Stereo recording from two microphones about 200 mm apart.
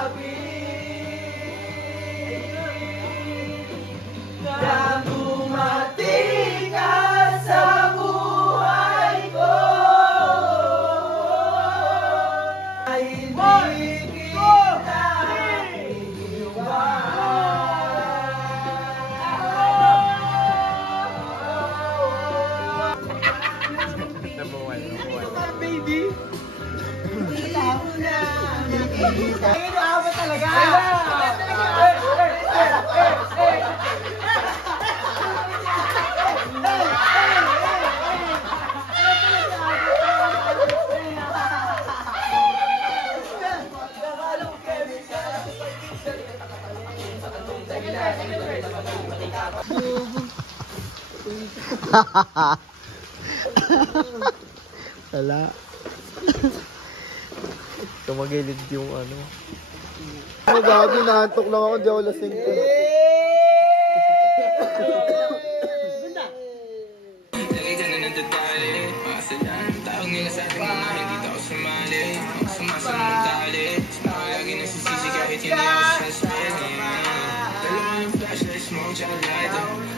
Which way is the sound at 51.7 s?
15° right (ahead or behind).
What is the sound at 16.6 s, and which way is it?
Music, centre (ahead or behind).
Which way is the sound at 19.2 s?
Centre (ahead or behind).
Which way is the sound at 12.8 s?
Centre (ahead or behind).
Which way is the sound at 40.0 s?
Centre (ahead or behind).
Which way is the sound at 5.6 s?
Centre (ahead or behind).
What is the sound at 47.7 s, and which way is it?
Music, centre (ahead or behind).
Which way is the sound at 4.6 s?
5° right (ahead or behind).